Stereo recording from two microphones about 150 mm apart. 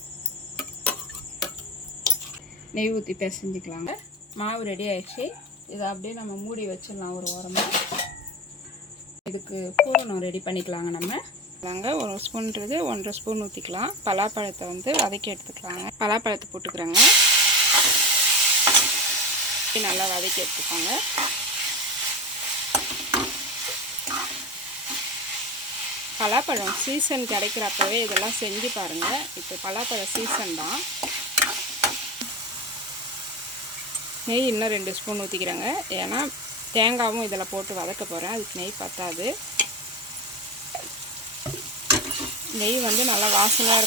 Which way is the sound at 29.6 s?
25° right (ahead or behind).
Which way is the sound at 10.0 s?
35° left (ahead or behind).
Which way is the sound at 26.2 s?
25° right (ahead or behind).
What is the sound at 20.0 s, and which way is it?
Speech, 25° right (ahead or behind).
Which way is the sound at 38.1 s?
25° right (ahead or behind).